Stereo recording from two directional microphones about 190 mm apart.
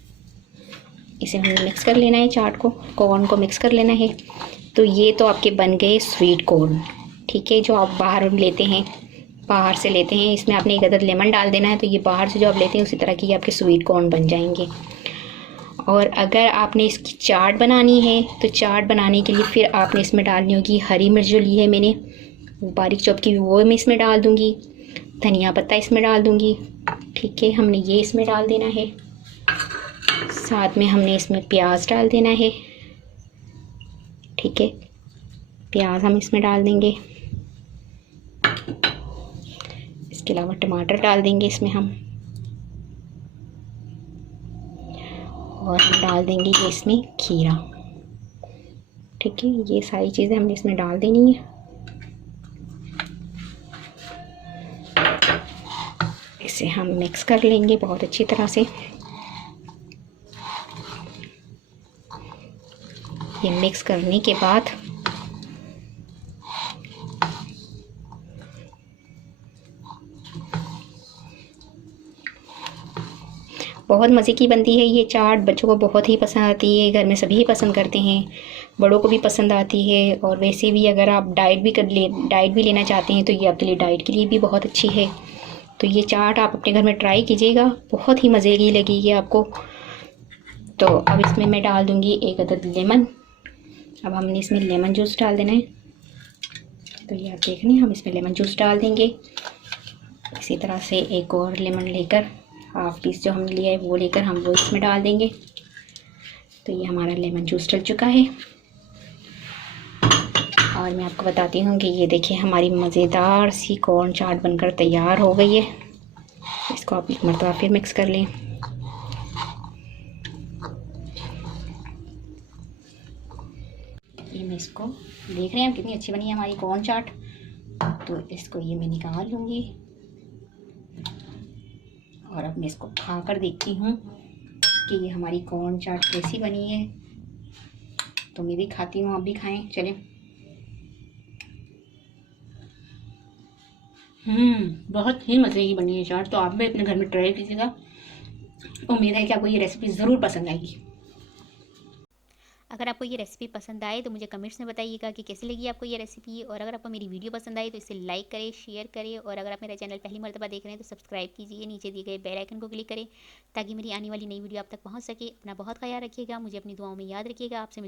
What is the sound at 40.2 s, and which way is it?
A woman's voice, 40° right (ahead or behind).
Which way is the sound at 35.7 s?
35° right (ahead or behind).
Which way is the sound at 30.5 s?
35° right (ahead or behind).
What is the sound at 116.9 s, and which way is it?
Speech, 35° right (ahead or behind).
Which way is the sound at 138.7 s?
40° left (ahead or behind).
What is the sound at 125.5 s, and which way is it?
A woman's voice, 40° left (ahead or behind).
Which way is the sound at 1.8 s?
35° right (ahead or behind).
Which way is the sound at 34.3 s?
35° right (ahead or behind).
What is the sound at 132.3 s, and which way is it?
Speech, 40° left (ahead or behind).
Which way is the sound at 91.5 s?
30° right (ahead or behind).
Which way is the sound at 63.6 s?
40° right (ahead or behind).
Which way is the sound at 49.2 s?
30° right (ahead or behind).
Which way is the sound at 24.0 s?
40° right (ahead or behind).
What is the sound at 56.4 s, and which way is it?
Speech, 35° right (ahead or behind).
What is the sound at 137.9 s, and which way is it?
Dishes, 40° left (ahead or behind).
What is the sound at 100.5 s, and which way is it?
Speech, 35° right (ahead or behind).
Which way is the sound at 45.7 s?
35° right (ahead or behind).